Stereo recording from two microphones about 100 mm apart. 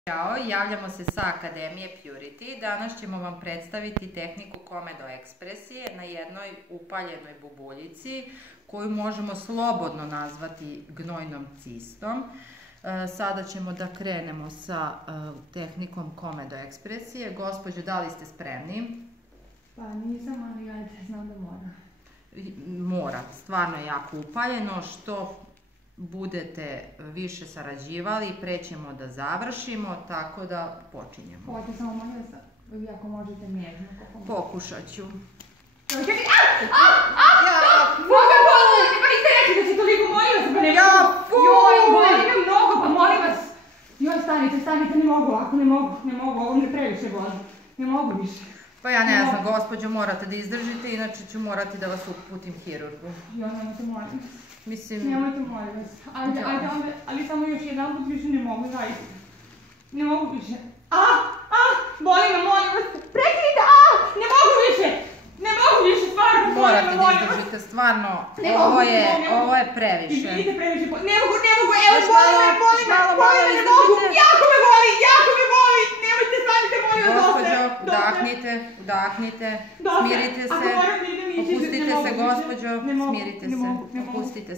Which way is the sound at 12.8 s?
25° right (ahead or behind).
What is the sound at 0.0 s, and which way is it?
A woman's voice, 15° right (ahead or behind).